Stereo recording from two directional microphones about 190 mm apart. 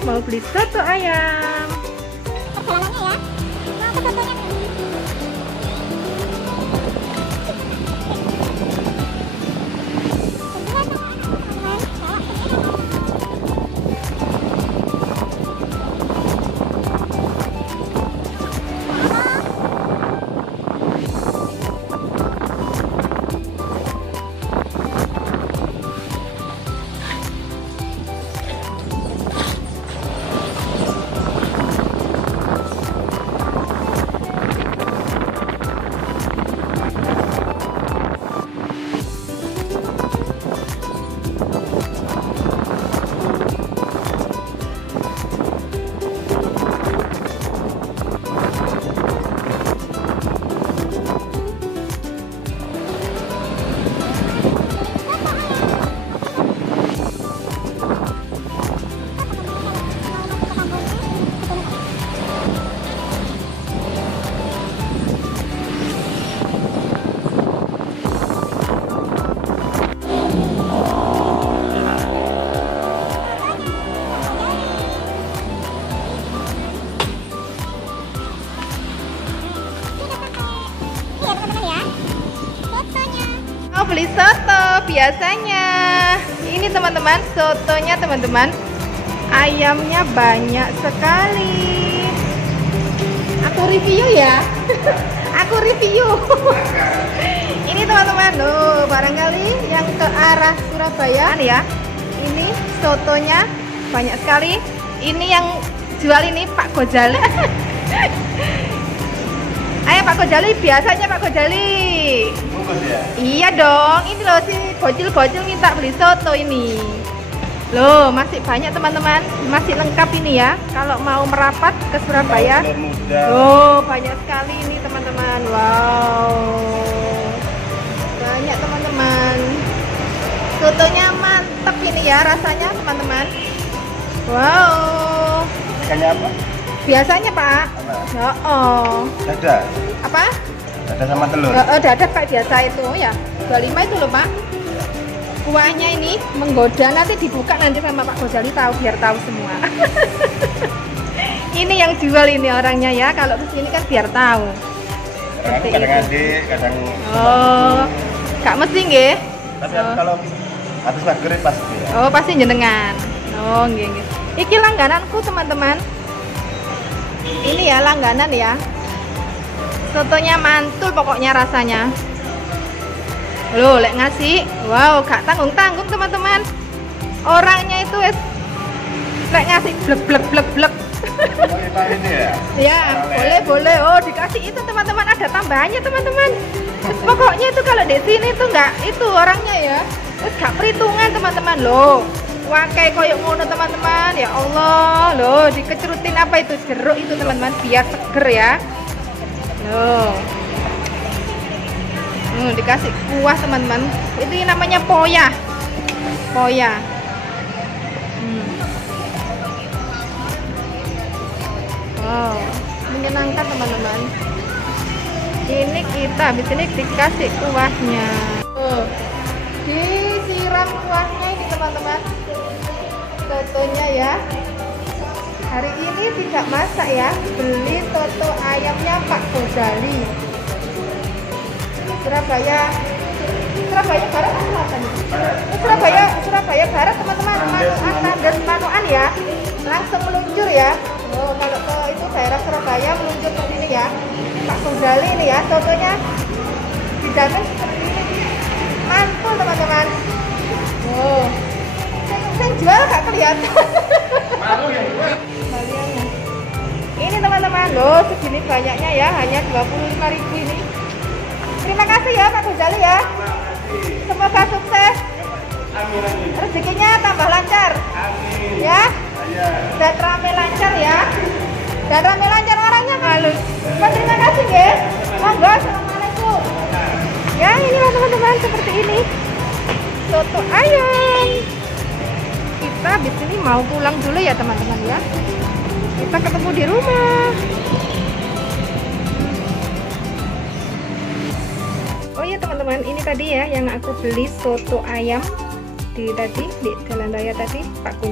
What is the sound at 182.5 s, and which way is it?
Speech, 25° left (ahead or behind).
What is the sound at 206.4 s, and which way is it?
Speech, centre (ahead or behind).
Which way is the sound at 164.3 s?
10° right (ahead or behind).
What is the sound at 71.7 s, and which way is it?
Music, 30° right (ahead or behind).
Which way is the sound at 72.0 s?
20° right (ahead or behind).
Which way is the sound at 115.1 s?
5° right (ahead or behind).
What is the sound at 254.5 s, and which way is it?
Chatter, 15° left (ahead or behind).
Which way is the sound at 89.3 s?
10° right (ahead or behind).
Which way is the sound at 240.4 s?
20° left (ahead or behind).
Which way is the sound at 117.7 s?
5° right (ahead or behind).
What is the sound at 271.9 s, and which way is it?
A woman's voice, 15° left (ahead or behind).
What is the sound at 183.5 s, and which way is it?
A woman's voice, 15° left (ahead or behind).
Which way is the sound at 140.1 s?
20° left (ahead or behind).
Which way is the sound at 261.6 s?
10° left (ahead or behind).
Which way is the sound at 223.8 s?
20° left (ahead or behind).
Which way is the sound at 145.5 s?
30° left (ahead or behind).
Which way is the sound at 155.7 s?
45° left (ahead or behind).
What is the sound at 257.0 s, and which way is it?
Speech, 10° left (ahead or behind).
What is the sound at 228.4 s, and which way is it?
Speech, 15° left (ahead or behind).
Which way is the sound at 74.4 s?
30° right (ahead or behind).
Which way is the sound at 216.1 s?
Centre (ahead or behind).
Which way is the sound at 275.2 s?
10° left (ahead or behind).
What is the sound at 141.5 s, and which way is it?
Speech, 15° left (ahead or behind).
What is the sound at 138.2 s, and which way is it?
Speech, 10° left (ahead or behind).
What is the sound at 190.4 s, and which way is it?
A woman's voice, 10° left (ahead or behind).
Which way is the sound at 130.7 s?
15° right (ahead or behind).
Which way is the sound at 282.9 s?
5° right (ahead or behind).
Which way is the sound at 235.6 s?
15° left (ahead or behind).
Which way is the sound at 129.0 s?
15° right (ahead or behind).